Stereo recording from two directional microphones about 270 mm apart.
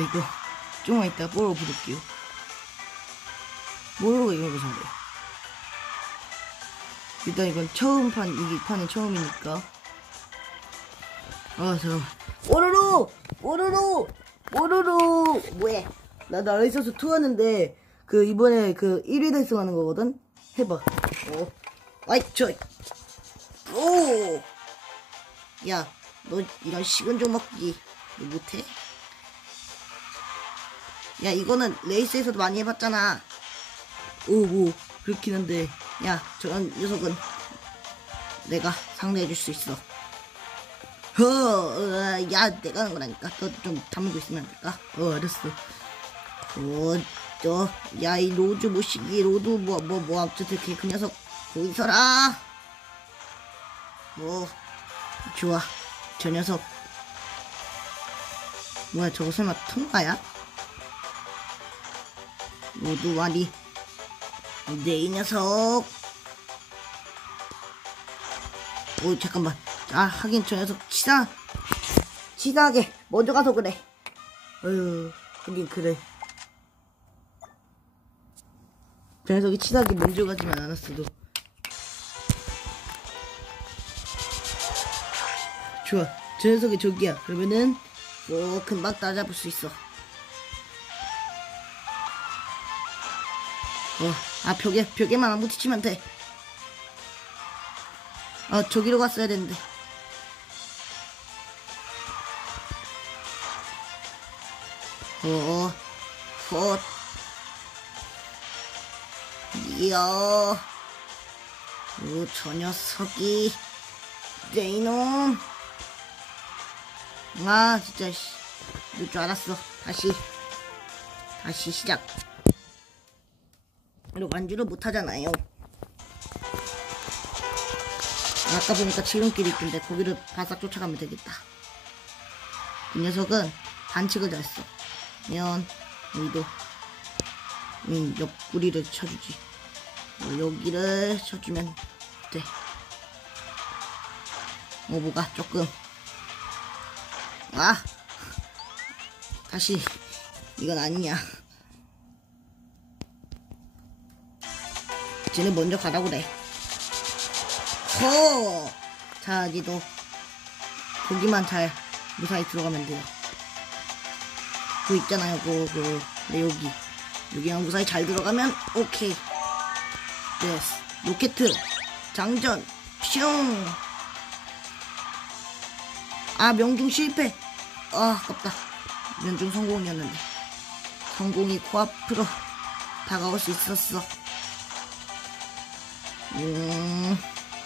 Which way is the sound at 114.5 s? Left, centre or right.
Centre.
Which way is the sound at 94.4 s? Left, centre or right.
Centre.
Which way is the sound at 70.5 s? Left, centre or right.
Centre.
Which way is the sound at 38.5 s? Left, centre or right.
Centre.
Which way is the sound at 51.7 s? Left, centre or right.
Centre.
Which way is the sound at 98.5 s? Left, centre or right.
Centre.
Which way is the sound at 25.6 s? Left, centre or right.
Centre.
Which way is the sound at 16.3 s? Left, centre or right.
Centre.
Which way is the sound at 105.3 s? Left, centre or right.
Centre.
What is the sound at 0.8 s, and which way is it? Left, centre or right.
Speech, centre.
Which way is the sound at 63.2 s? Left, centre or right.
Centre.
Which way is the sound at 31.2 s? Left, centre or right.
Centre.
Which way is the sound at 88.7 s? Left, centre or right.
Centre.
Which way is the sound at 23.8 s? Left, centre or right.
Centre.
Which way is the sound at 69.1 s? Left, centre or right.
Centre.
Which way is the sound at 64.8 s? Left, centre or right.
Centre.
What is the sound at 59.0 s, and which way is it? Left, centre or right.
Speech, centre.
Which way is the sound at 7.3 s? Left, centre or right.
Centre.